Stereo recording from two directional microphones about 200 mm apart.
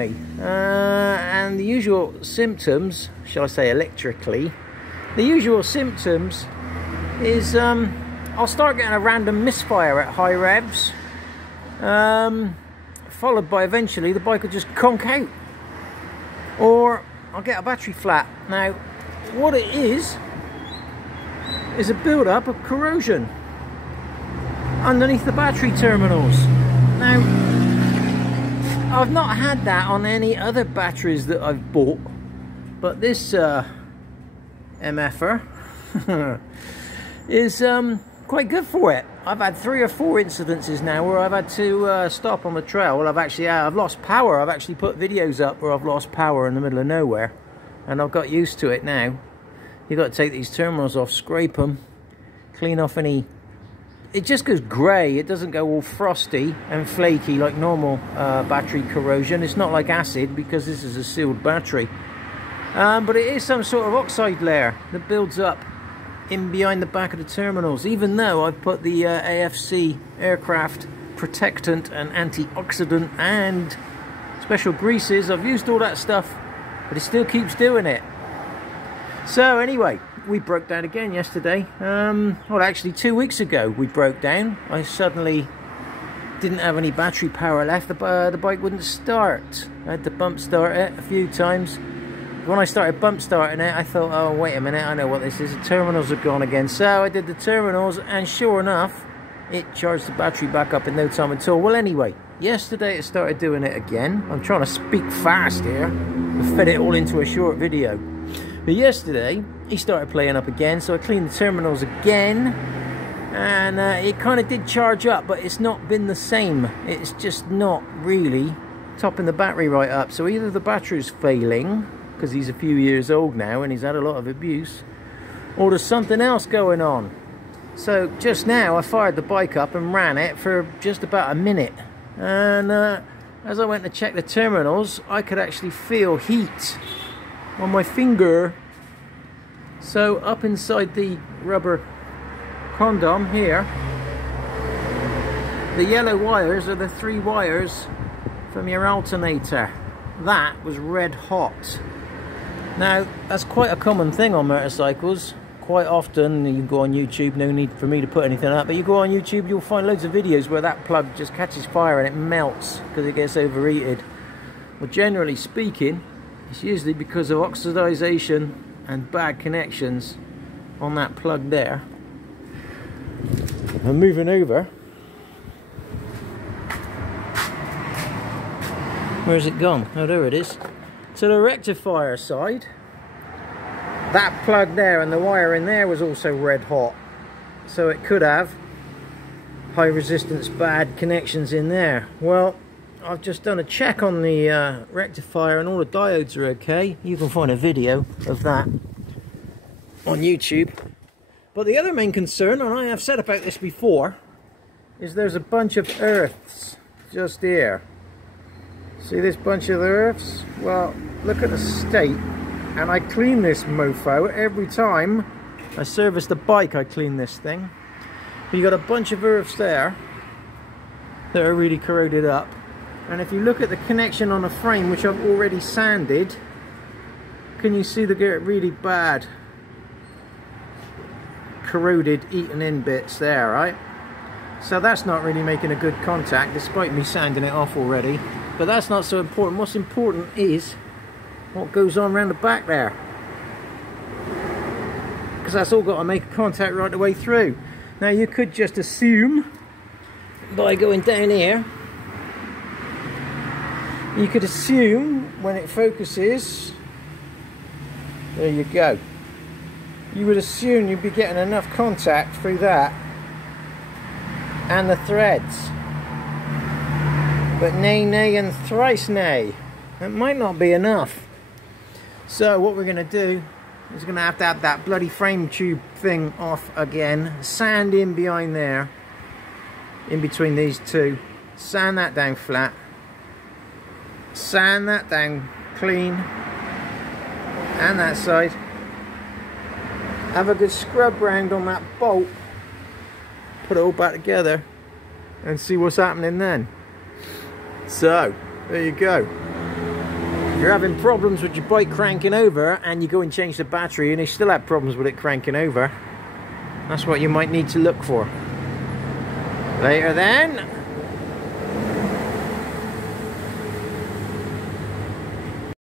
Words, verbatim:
Uh, and the usual symptoms, shall I say electrically, the usual symptoms is um, I'll start getting a random misfire at high revs, um, followed by eventually the bike will just conk out, or I'll get a battery flat. Now what it is is a build up of corrosion underneath the battery terminals. Now I've not had that on any other batteries that I've bought, but this uh, M F R is um, quite good for it. I've had three or four incidences now where I've had to uh, stop on the trail. Well, I've actually uh, I've lost power. I've actually put videos up where I've lost power in the middle of nowhere, and I've got used to it now. You've got to take these terminals off, scrape them, clean off any... It just goes grey. It doesn't go all frosty and flaky like normal uh, battery corrosion. It's not like acid because this is a sealed battery. Um, but it is some sort of oxide layer that builds up in behind the back of the terminals. Even though I've put the uh, A F C aircraft protectant and antioxidant and special greases, I've used all that stuff, but it still keeps doing it. So anyway, we broke down again yesterday. Um, well, actually two weeks ago we broke down. I suddenly didn't have any battery power left. The, uh, the bike wouldn't start. I had to bump start it a few times. When I started bump starting it, I thought, oh wait a minute, I know what this is. The terminals are gone again. So I did the terminals, and sure enough, it charged the battery back up in no time at all. Well anyway, yesterday it started doing it again. I'm trying to speak fast here to fit it all into a short video. But yesterday, he started playing up again, so I cleaned the terminals again, and uh, it kind of did charge up, but it's not been the same. It's just not really topping the battery right up. So either the battery's failing, because he's a few years old now and he's had a lot of abuse, or there's something else going on. So just now, I fired the bike up and ran it for just about a minute, and uh, as I went to check the terminals, I could actually feel heat on my finger. So up inside the rubber condom here, the yellow wires are the three wires from your alternator. That was red hot. Now that's quite a common thing on motorcycles. Quite often, you can go on YouTube, no need for me to put anything up, but you go on YouTube, you'll find loads of videos where that plug just catches fire and it melts because it gets overheated. Well, generally speaking, it's usually because of oxidization and bad connections on that plug there. I'm moving over Where's it gone? Oh, there it is. So the rectifier side, that plug there and the wire in there was also red hot. So it could have high resistance bad connections in there. Well, I've just done a check on the uh, rectifier and all the diodes are okay. You can find a video of that on YouTube. But the other main concern, and I have said about this before, is there's a bunch of earths just here. See this bunch of earths? Well, look at the state. And I clean this mofo every time I service the bike. I clean this thing. But you got a bunch of earths there that are really corroded up. And if you look at the connection on the frame, which I've already sanded, can you see the really bad corroded, eaten in bits there, right? So that's not really making a good contact, despite me sanding it off already. But that's not so important. What's important is what goes on around the back there, because that's all got to make contact right the way through. Now you could just assume by going down here, you could assume when it focuses, there you go, you would assume you'd be getting enough contact through that and the threads. But nay, nay, and thrice nay. It might not be enough. So what we're going to do is going to have to have that bloody frame tube thing off again. Sand in behind there, in between these two. Sand that down flat. Sand that down clean. And that side. Have a good scrub round on that bolt. Put it all back together. And see what's happening then. So, there you go. If you're having problems with your bike cranking over and you go and change the battery and you still have problems with it cranking over, that's what you might need to look for. Later then.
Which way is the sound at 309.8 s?
5° left (ahead or behind).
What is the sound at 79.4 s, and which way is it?
Speech, 10° left (ahead or behind).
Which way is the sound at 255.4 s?
Centre (ahead or behind).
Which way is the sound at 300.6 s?
20° left (ahead or behind).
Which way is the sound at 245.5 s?
5° right (ahead or behind).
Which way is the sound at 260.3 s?
15° left (ahead or behind).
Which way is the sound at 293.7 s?
20° left (ahead or behind).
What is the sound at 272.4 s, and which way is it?
Speech, 25° left (ahead or behind).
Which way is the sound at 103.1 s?
Centre (ahead or behind).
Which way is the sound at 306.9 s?
Centre (ahead or behind).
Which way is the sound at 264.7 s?
5° left (ahead or behind).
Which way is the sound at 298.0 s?
Centre (ahead or behind).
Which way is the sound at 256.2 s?
15° left (ahead or behind).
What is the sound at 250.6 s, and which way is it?
Speech, 25° left (ahead or behind).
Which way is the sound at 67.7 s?
10° left (ahead or behind).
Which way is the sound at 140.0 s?
15° left (ahead or behind).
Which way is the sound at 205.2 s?
15° left (ahead or behind).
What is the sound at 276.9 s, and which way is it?
Speech, 15° left (ahead or behind).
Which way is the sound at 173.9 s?
20° left (ahead or behind).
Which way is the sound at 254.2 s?
15° left (ahead or behind).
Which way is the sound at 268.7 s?
10° left (ahead or behind).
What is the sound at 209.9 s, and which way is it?
Speech, 10° left (ahead or behind).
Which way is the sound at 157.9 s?
25° left (ahead or behind).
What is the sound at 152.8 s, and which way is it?
Speech, 15° left (ahead or behind).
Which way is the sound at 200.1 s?
50° left (ahead or behind).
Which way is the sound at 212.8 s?
10° left (ahead or behind).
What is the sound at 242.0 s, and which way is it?
Speech, 5° right (ahead or behind).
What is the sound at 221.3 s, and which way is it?
Speech, 25° left (ahead or behind).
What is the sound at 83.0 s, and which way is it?
Speech, 15° left (ahead or behind).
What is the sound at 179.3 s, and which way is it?
Speech, 30° left (ahead or behind).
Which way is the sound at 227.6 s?
15° left (ahead or behind).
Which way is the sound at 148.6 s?
15° left (ahead or behind).